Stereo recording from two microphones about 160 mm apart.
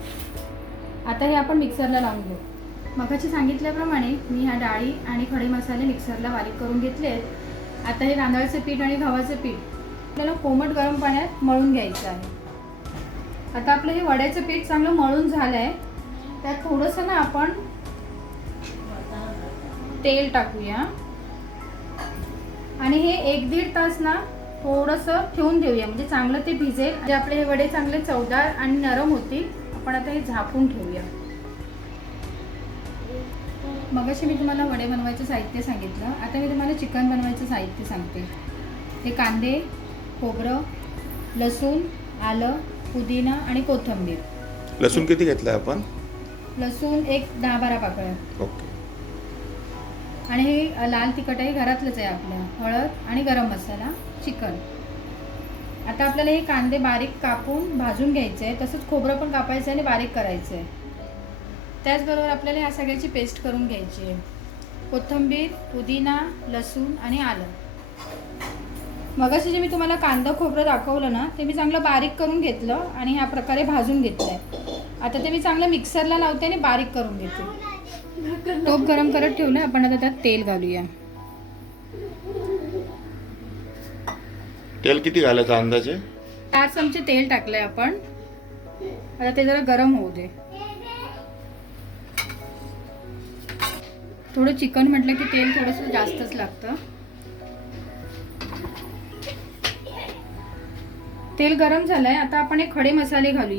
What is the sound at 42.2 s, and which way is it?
A woman's voice, 45° left (ahead or behind).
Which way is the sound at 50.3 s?
55° left (ahead or behind).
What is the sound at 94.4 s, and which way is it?
A woman's voice, 90° right.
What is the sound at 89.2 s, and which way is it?
A woman's voice, 90° right.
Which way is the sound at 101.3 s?
90° right.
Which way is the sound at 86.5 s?
90° right.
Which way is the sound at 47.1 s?
50° left (ahead or behind).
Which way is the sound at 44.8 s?
Centre (ahead or behind).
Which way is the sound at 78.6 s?
70° right (ahead or behind).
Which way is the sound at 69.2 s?
35° left (ahead or behind).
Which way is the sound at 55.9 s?
55° left (ahead or behind).